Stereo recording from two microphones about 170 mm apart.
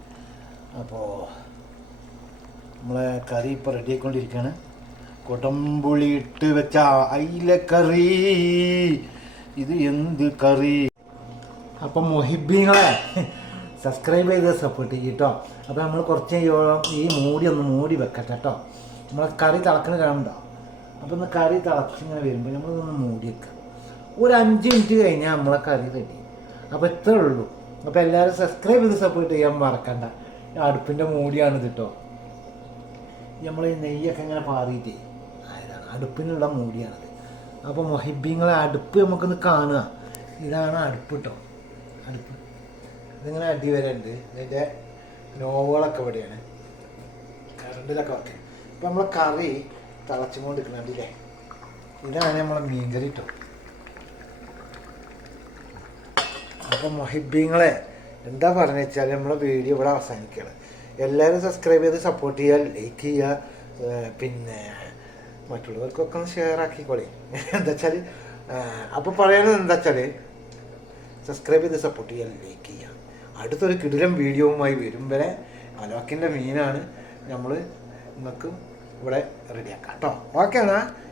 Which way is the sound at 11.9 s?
35° left (ahead or behind).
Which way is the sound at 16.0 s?
15° left (ahead or behind).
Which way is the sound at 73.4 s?
5° right (ahead or behind).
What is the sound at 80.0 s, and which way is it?
A man's voice, 5° right (ahead or behind).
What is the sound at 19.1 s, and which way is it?
Speech, 20° left (ahead or behind).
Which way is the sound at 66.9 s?
20° left (ahead or behind).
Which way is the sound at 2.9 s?
Centre (ahead or behind).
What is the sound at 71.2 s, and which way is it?
A man's voice, 5° right (ahead or behind).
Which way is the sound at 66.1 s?
5° right (ahead or behind).